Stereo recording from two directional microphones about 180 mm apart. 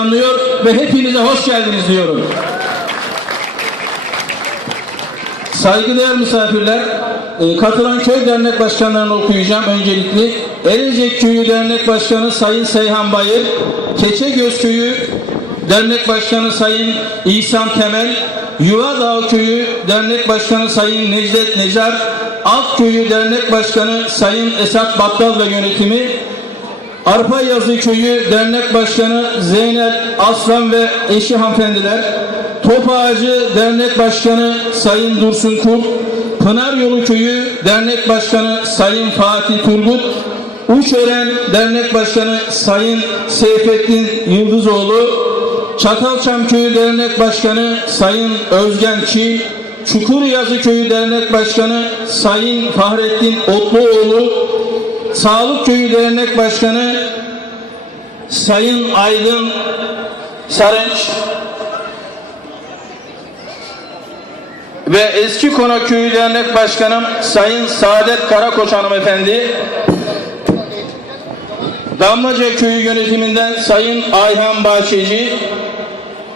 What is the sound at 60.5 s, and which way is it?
A man's voice, 15° right (ahead or behind).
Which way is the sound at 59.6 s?
30° right (ahead or behind).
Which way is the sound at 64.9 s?
5° right (ahead or behind).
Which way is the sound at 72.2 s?
20° right (ahead or behind).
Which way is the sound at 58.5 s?
45° right (ahead or behind).